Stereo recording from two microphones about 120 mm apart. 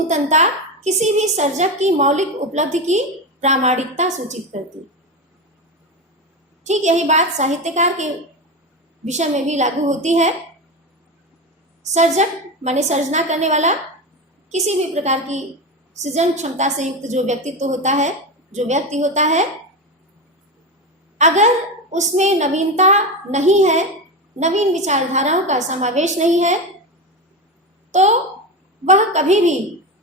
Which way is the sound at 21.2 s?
70° right (ahead or behind).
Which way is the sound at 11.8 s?
75° right (ahead or behind).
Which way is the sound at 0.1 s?
75° right (ahead or behind).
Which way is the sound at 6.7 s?
75° right (ahead or behind).